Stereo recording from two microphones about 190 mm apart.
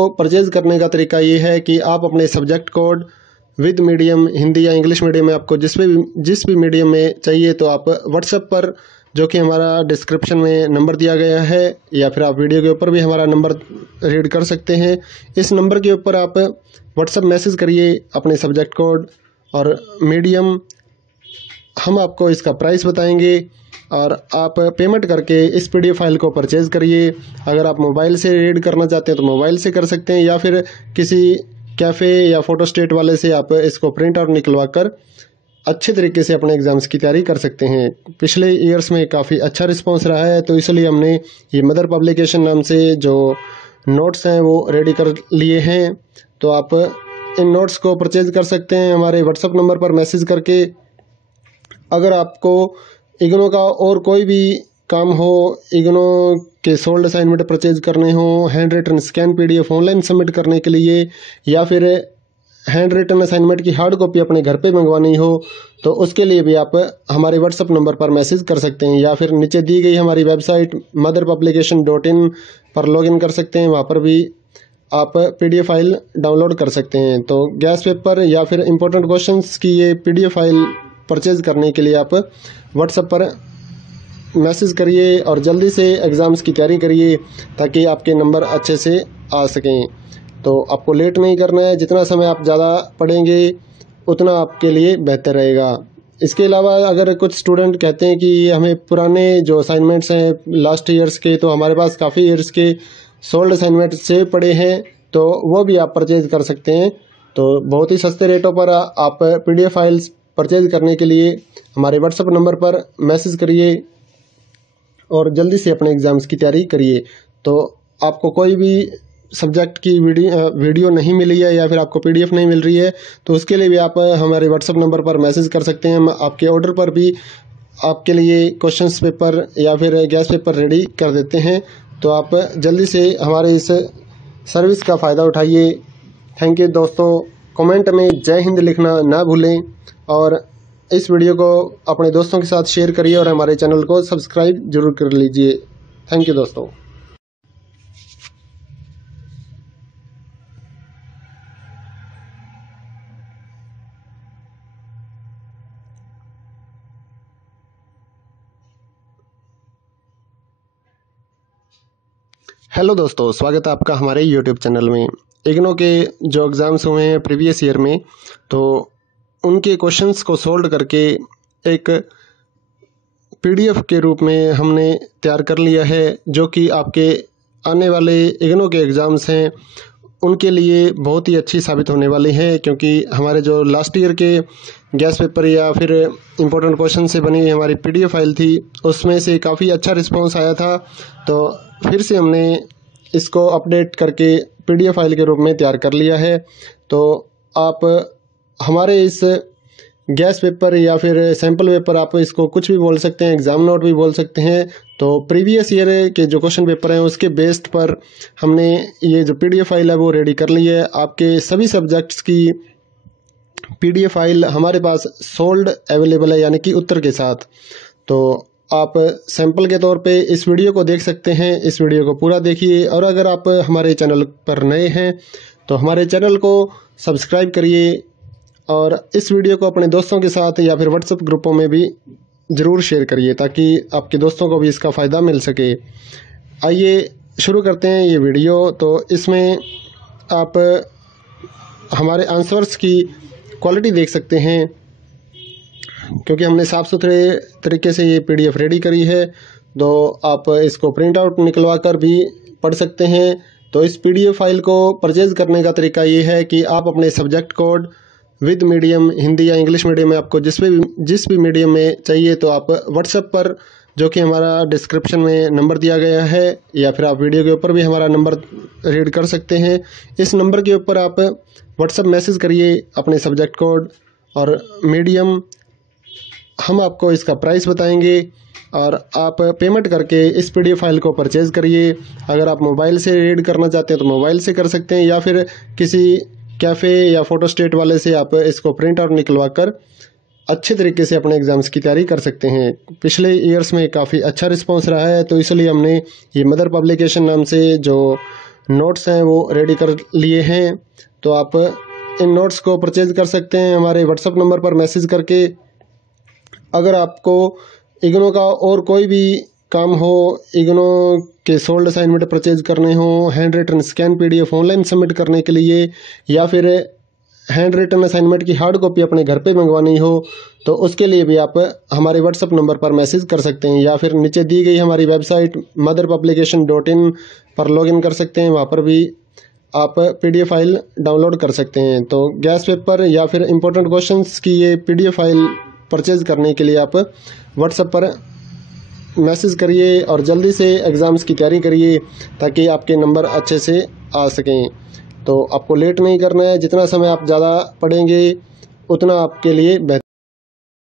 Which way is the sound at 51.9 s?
35° right (ahead or behind).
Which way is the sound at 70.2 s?
35° right (ahead or behind).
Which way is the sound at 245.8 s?
40° right (ahead or behind).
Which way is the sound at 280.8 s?
40° right (ahead or behind).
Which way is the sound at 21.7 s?
45° right (ahead or behind).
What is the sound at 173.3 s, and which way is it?
Speech, 55° right (ahead or behind).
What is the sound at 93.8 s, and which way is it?
Speech, 30° right (ahead or behind).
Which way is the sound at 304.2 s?
35° right (ahead or behind).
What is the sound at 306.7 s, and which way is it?
A man's voice, 35° right (ahead or behind).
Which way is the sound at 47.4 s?
35° right (ahead or behind).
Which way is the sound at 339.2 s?
40° right (ahead or behind).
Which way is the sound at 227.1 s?
40° right (ahead or behind).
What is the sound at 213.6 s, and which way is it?
Speech, 40° right (ahead or behind).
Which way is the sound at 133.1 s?
20° right (ahead or behind).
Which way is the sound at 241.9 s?
45° right (ahead or behind).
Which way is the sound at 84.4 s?
40° right (ahead or behind).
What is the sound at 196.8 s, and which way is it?
Speech, 25° right (ahead or behind).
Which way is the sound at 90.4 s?
30° right (ahead or behind).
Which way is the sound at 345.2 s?
25° right (ahead or behind).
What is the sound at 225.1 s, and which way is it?
Speech, 30° right (ahead or behind).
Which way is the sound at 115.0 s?
25° right (ahead or behind).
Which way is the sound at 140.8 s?
20° right (ahead or behind).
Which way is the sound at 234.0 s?
40° right (ahead or behind).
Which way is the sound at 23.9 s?
45° right (ahead or behind).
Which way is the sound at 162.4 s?
40° right (ahead or behind).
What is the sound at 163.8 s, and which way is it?
Speech, 45° right (ahead or behind).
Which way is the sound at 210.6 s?
40° right (ahead or behind).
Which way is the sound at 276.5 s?
45° right (ahead or behind).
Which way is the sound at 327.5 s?
35° right (ahead or behind).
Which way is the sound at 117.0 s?
30° right (ahead or behind).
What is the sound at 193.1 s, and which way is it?
Speech, 25° right (ahead or behind).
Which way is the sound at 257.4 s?
45° right (ahead or behind).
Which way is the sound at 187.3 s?
50° right (ahead or behind).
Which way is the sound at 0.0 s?
35° right (ahead or behind).